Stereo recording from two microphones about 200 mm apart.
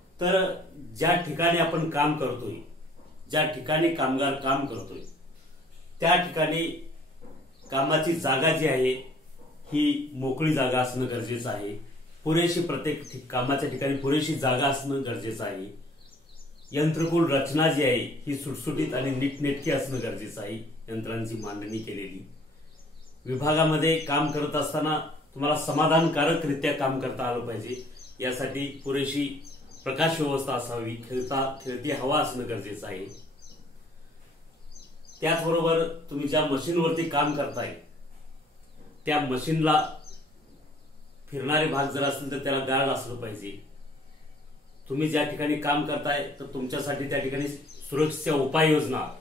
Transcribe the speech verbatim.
तर ज्या ठिकाणी आपण काम करतोय, ज्या ठिकाणी कामगार काम करतोय, त्या ठिकाणी कामाची जागा जी आहे ही मोकळी जागा असणं गरजेचं आहे। पुरेशी प्रत्येक कामाच्या ठिकाणी पुरेशी जागा असणं गरजेचं आहे। यंत्रकुल रचना जी आहे ही सुटसुटीत आणि नीटनेटकी असणं गरजेचं आहे, यंत्रांची मांडणी केलेली। विभागामध्ये काम करत असताना तुम्हाला समाधानकारकरित्या काम करता आलं पाहिजे, यासाठी पुरेशी प्रकाश व्यवस्था असावी, खेळता खेळती हवा असणं गरजेचं आहे। त्याचबरोबर तुम्ही ज्या मशीनवरती काम करताय त्या मशीनला फिरणारे भाग जर असतील तर त्याला गार्ड असलं पाहिजे। तुम्ही ज्या ठिकाणी काम करताय तर तुमच्यासाठी त्या ठिकाणी सुरक्षेच्या उपाययोजना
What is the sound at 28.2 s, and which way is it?
Speech, 15° right (ahead or behind).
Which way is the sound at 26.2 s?
Centre (ahead or behind).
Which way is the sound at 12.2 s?
15° left (ahead or behind).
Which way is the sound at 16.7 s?
15° left (ahead or behind).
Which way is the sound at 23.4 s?
15° left (ahead or behind).